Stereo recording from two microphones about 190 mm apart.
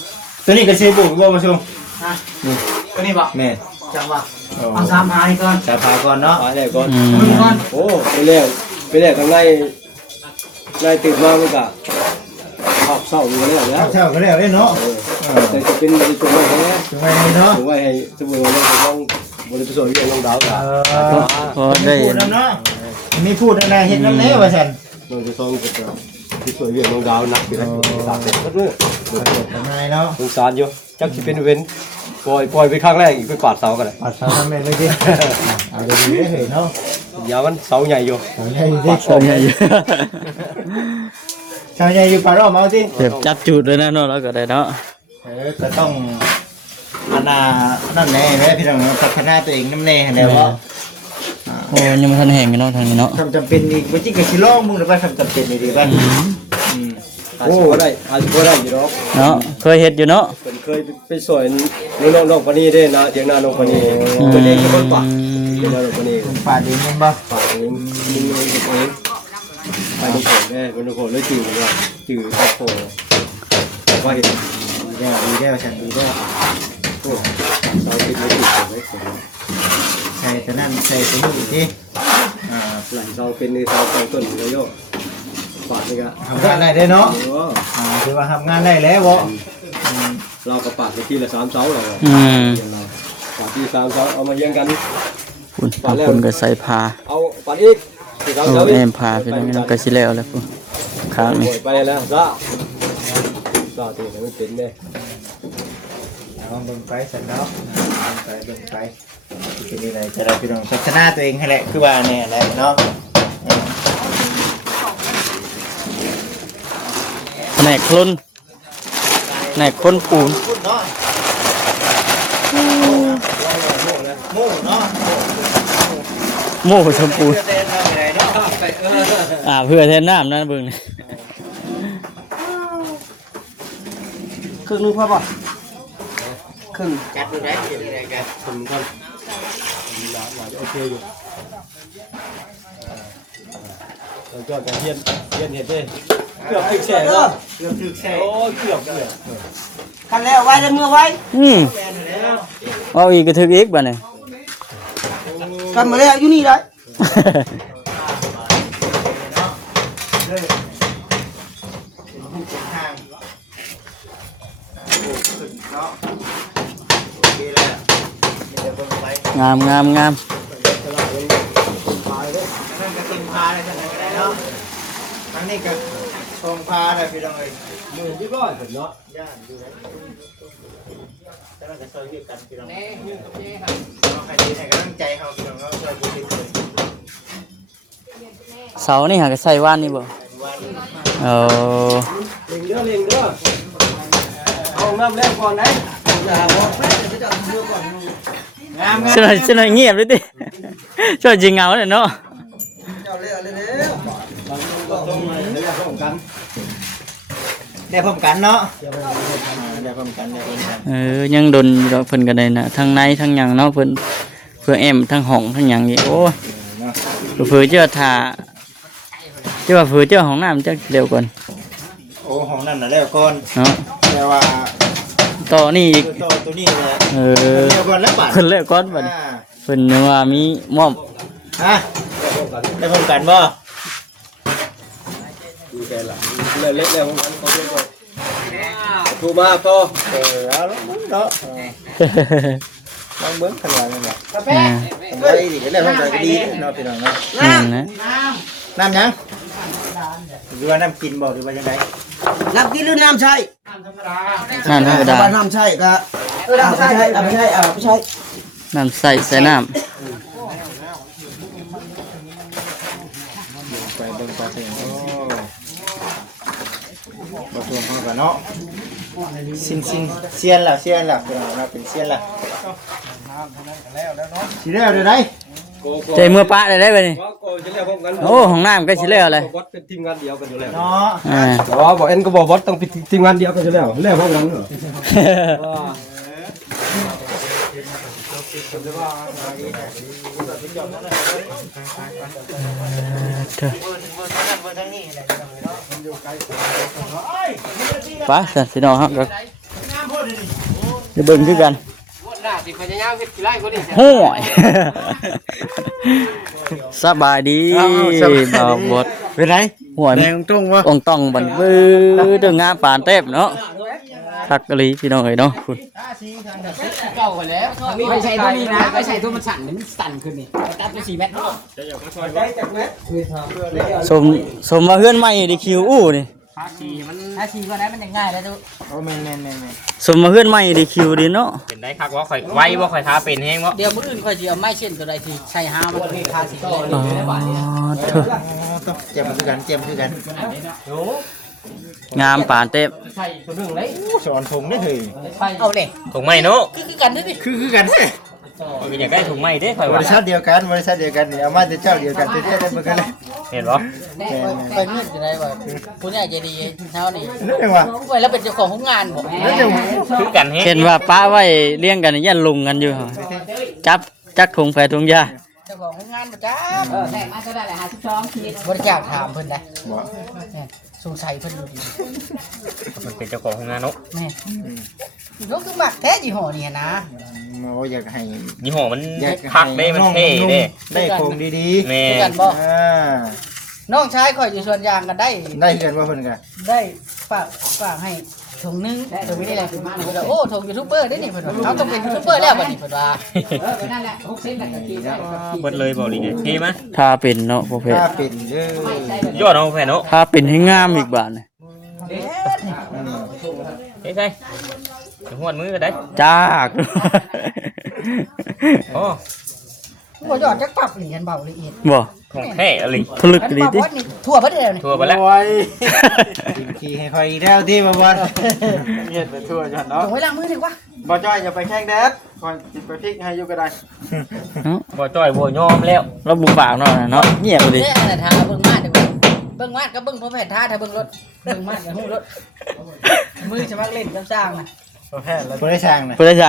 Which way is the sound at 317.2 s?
20° right (ahead or behind).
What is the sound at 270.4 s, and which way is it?
Speech, 50° right (ahead or behind).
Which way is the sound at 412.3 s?
5° right (ahead or behind).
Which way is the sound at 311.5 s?
20° left (ahead or behind).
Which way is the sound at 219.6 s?
5° left (ahead or behind).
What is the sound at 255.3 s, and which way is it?
Speech, 25° right (ahead or behind).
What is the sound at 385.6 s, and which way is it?
Speech, 55° left (ahead or behind).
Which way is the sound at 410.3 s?
20° left (ahead or behind).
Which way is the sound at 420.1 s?
15° left (ahead or behind).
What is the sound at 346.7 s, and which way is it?
Speech, 30° left (ahead or behind).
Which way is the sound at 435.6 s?
50° left (ahead or behind).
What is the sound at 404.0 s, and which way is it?
Speech, centre (ahead or behind).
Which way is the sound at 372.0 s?
85° left.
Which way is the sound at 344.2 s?
50° left (ahead or behind).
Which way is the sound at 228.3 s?
15° left (ahead or behind).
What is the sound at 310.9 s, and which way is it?
Speech, 20° left (ahead or behind).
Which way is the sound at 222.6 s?
40° right (ahead or behind).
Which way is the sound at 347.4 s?
65° left (ahead or behind).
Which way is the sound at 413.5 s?
10° left (ahead or behind).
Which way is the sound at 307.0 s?
15° left (ahead or behind).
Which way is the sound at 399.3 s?
5° right (ahead or behind).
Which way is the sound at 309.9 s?
15° right (ahead or behind).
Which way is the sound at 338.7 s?
60° left (ahead or behind).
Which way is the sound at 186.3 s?
25° right (ahead or behind).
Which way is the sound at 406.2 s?
10° left (ahead or behind).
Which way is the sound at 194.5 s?
Centre (ahead or behind).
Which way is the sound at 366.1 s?
20° left (ahead or behind).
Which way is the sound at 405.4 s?
Centre (ahead or behind).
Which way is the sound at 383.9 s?
20° left (ahead or behind).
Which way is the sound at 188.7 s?
15° right (ahead or behind).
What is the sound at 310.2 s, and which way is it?
Speech, 40° left (ahead or behind).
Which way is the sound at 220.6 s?
10° right (ahead or behind).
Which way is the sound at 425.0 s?
5° right (ahead or behind).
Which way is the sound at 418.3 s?
20° left (ahead or behind).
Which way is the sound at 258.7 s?
Centre (ahead or behind).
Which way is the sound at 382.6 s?
55° left (ahead or behind).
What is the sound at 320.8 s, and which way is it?
Speech, 35° right (ahead or behind).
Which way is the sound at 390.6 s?
20° left (ahead or behind).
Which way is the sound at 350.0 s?
65° left (ahead or behind).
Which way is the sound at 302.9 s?
10° right (ahead or behind).